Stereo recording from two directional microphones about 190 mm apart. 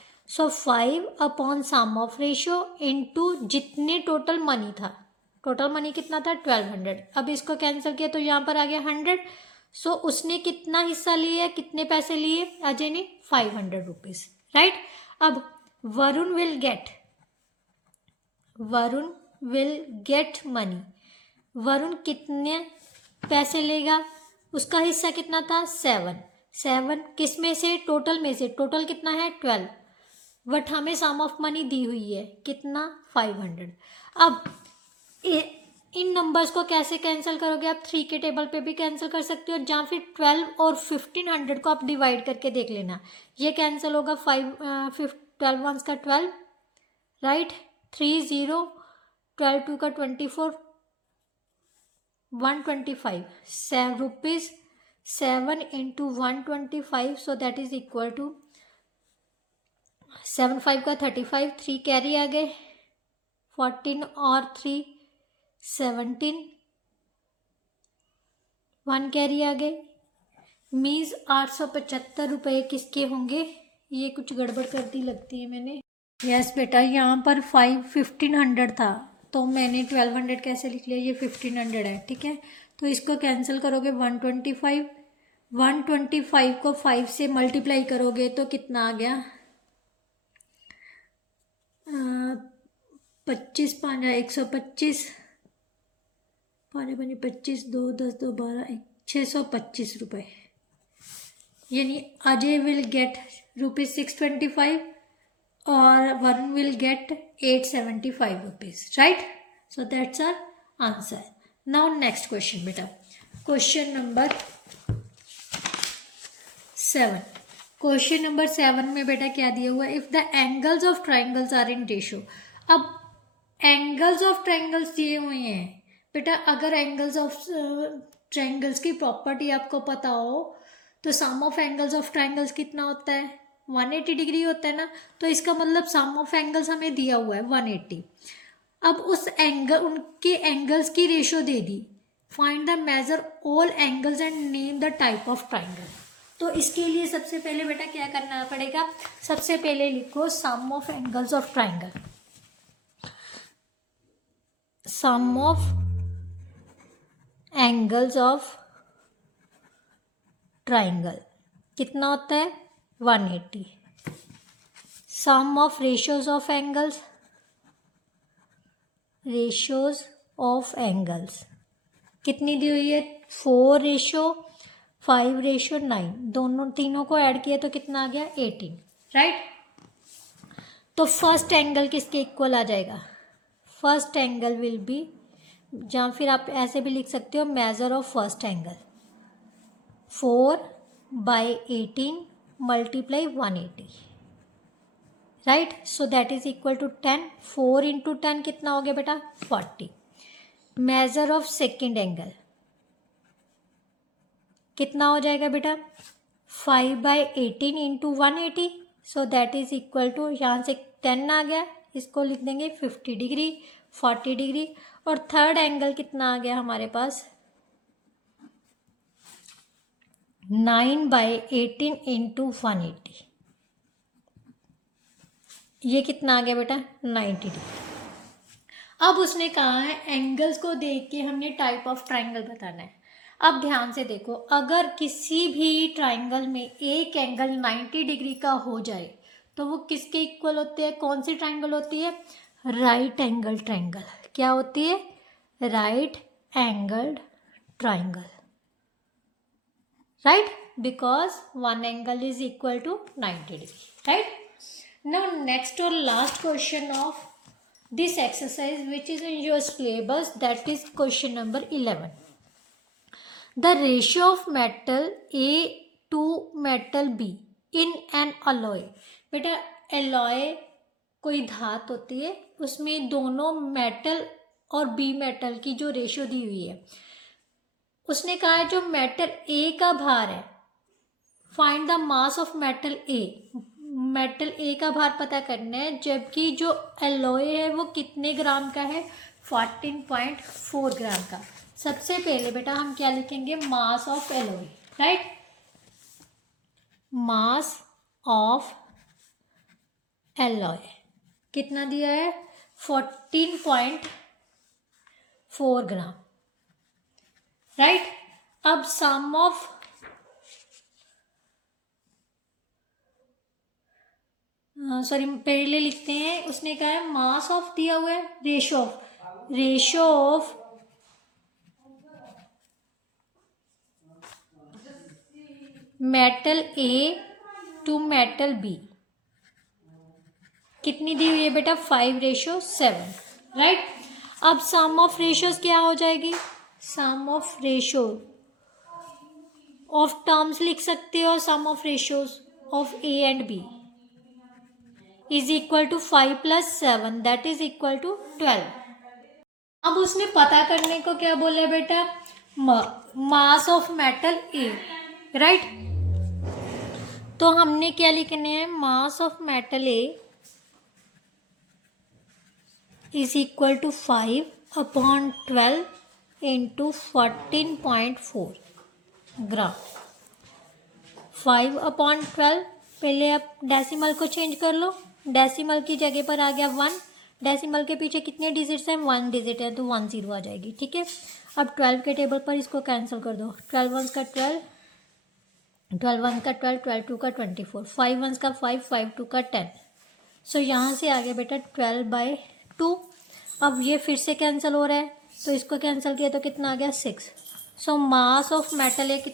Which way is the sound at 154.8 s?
30° left (ahead or behind).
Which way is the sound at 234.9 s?
30° left (ahead or behind).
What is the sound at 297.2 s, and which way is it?
A woman's voice, 35° left (ahead or behind).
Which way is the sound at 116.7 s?
55° left (ahead or behind).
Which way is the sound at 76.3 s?
45° left (ahead or behind).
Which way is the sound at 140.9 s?
55° left (ahead or behind).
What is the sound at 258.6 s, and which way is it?
A woman's voice, 45° left (ahead or behind).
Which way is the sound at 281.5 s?
25° left (ahead or behind).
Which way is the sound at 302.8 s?
25° left (ahead or behind).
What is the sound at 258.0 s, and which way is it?
A woman's voice, 35° left (ahead or behind).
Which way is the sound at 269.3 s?
30° left (ahead or behind).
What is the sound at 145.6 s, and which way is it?
A woman's voice, 20° left (ahead or behind).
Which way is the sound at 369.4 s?
30° left (ahead or behind).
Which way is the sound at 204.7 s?
30° left (ahead or behind).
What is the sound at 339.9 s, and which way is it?
A woman's voice, 35° left (ahead or behind).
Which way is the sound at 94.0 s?
55° left (ahead or behind).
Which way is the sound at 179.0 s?
45° left (ahead or behind).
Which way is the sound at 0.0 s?
30° left (ahead or behind).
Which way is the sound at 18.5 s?
30° left (ahead or behind).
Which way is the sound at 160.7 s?
25° left (ahead or behind).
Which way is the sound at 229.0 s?
30° left (ahead or behind).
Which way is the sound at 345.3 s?
30° left (ahead or behind).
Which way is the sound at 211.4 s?
25° left (ahead or behind).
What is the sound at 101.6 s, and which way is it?
A woman's voice, 55° left (ahead or behind).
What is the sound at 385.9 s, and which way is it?
A woman's voice, 25° left (ahead or behind).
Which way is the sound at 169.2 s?
25° left (ahead or behind).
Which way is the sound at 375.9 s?
25° left (ahead or behind).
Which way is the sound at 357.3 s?
30° left (ahead or behind).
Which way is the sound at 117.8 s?
45° left (ahead or behind).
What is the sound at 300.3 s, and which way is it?
A woman's voice, 30° left (ahead or behind).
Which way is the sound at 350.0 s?
35° left (ahead or behind).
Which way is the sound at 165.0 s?
30° left (ahead or behind).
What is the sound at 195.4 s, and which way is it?
A woman's voice, 25° left (ahead or behind).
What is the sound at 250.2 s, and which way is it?
A woman's voice, 25° left (ahead or behind).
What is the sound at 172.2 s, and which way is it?
Speech, 40° left (ahead or behind).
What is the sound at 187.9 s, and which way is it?
A woman's voice, 30° left (ahead or behind).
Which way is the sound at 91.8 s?
55° left (ahead or behind).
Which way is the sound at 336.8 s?
45° left (ahead or behind).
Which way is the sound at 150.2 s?
15° left (ahead or behind).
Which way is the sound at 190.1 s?
30° left (ahead or behind).